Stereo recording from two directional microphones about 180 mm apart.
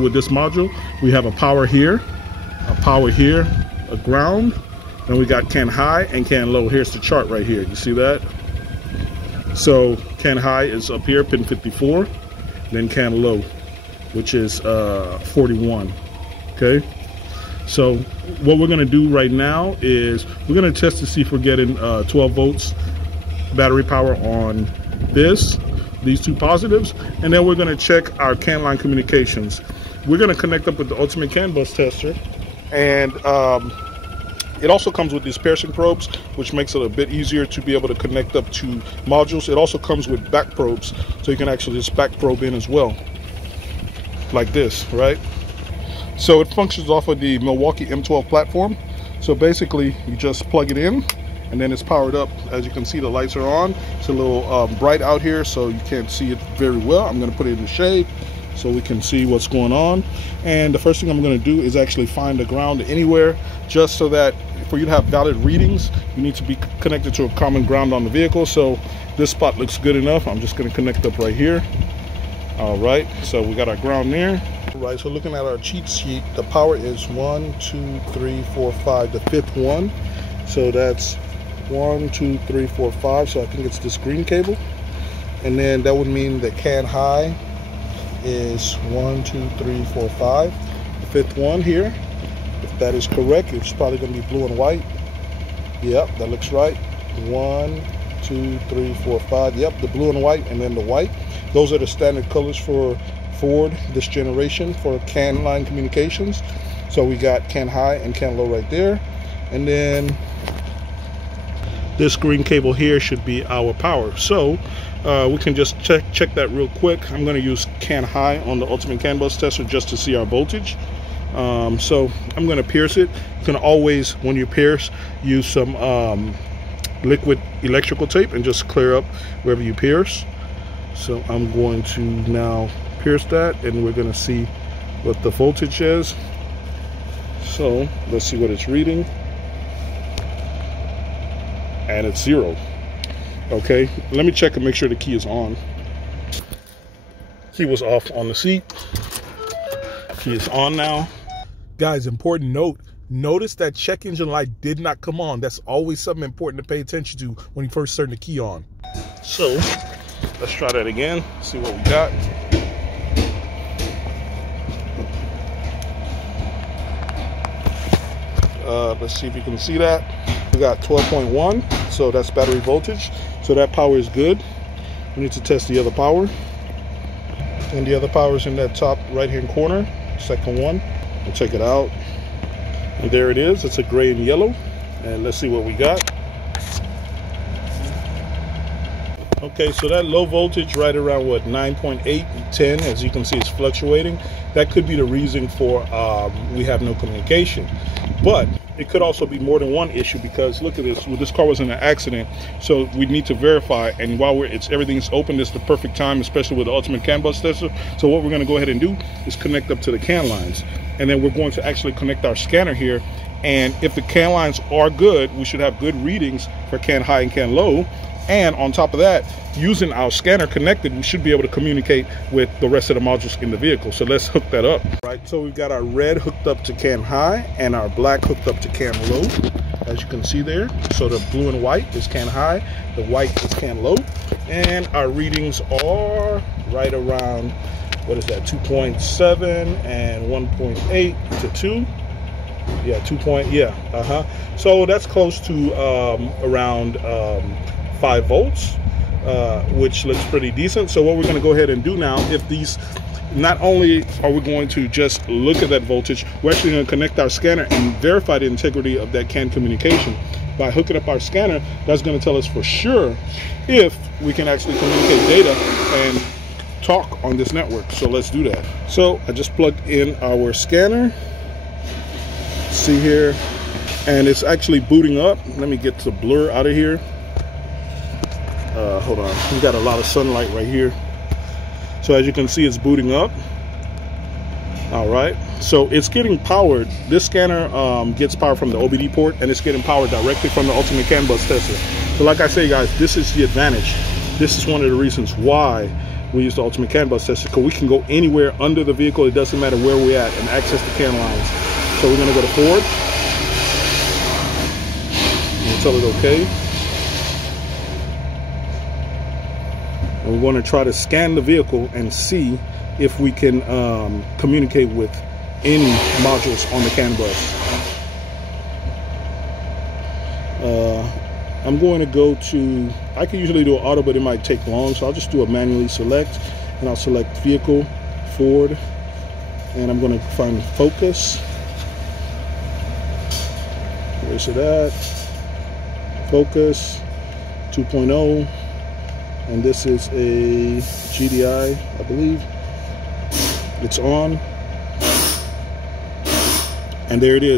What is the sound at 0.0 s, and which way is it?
Speech, 25° left (ahead or behind).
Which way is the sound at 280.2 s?
25° right (ahead or behind).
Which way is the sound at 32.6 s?
10° left (ahead or behind).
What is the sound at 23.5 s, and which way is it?
Speech, 20° left (ahead or behind).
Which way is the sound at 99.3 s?
5° right (ahead or behind).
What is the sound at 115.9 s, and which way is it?
Speech, 5° right (ahead or behind).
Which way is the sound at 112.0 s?
Centre (ahead or behind).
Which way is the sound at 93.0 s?
5° left (ahead or behind).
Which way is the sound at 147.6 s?
20° right (ahead or behind).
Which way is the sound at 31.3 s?
40° left (ahead or behind).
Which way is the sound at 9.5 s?
20° left (ahead or behind).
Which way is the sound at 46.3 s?
Centre (ahead or behind).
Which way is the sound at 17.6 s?
30° left (ahead or behind).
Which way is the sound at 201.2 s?
5° left (ahead or behind).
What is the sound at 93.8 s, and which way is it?
Speech, 10° right (ahead or behind).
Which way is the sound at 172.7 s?
10° left (ahead or behind).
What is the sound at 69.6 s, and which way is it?
Speech, centre (ahead or behind).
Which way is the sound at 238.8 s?
10° right (ahead or behind).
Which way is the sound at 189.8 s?
Centre (ahead or behind).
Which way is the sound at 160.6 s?
5° right (ahead or behind).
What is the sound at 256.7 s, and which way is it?
Speech, centre (ahead or behind).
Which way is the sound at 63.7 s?
Centre (ahead or behind).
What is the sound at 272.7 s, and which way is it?
Speech, 10° left (ahead or behind).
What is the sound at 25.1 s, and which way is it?
Speech, 25° left (ahead or behind).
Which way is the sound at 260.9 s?
10° left (ahead or behind).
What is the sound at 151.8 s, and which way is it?
Speech, 15° right (ahead or behind).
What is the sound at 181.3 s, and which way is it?
Speech, centre (ahead or behind).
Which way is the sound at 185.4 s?
15° left (ahead or behind).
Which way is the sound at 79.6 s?
5° left (ahead or behind).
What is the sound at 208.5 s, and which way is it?
Speech, centre (ahead or behind).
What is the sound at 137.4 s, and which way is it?
Speech, 5° right (ahead or behind).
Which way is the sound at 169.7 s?
5° right (ahead or behind).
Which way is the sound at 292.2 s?
10° left (ahead or behind).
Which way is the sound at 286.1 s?
15° left (ahead or behind).